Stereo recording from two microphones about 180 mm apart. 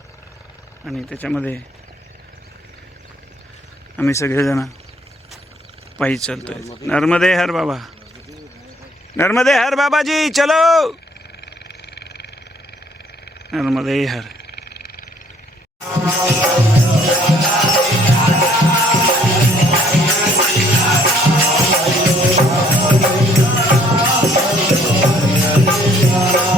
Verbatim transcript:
आणि त्याच्यामध्ये आम्ही सगळेजण पायी चालतोय. नर्मदे हर बाबा, नर्मदे हर बाबाजी, चलो नर्मदे हर.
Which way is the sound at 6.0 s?
5° left (ahead or behind).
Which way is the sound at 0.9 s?
5° left (ahead or behind).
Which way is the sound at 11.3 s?
65° left (ahead or behind).